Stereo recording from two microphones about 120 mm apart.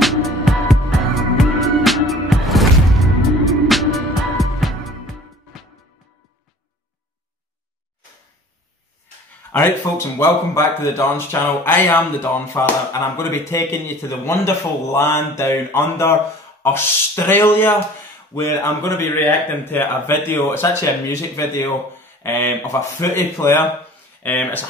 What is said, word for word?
Alright folks, and welcome back to the Don's channel. I am the Don Father, and I'm going to be taking you to the wonderful land down under Australia, where I'm going to be reacting to a video. It's actually a music video um, of a footy player. Um, it's a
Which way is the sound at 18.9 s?
20° left (ahead or behind).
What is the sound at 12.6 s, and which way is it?
Speech, 25° left (ahead or behind).